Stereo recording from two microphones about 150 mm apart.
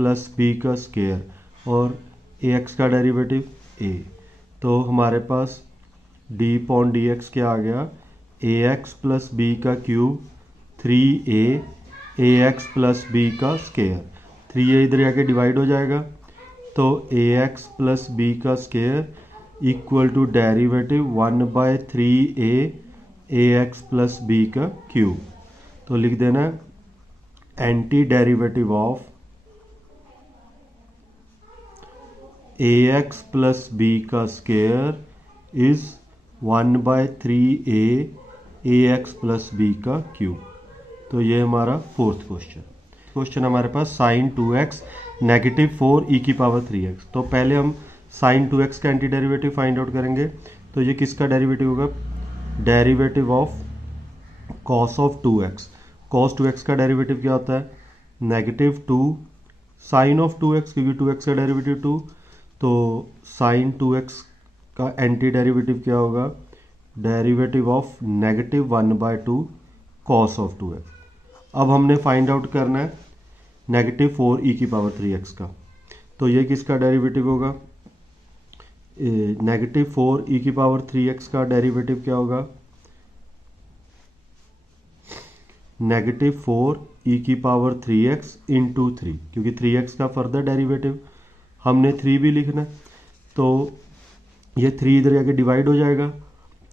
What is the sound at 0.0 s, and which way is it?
Speech, 15° right (ahead or behind).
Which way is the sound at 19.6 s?
15° right (ahead or behind).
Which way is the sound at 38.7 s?
15° right (ahead or behind).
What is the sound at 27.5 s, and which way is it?
Speech, 15° right (ahead or behind).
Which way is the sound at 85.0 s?
15° right (ahead or behind).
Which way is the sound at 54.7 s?
15° right (ahead or behind).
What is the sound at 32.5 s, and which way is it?
Speech, 15° right (ahead or behind).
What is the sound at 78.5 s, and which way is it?
Speech, 20° right (ahead or behind).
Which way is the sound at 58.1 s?
15° right (ahead or behind).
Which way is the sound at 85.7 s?
15° right (ahead or behind).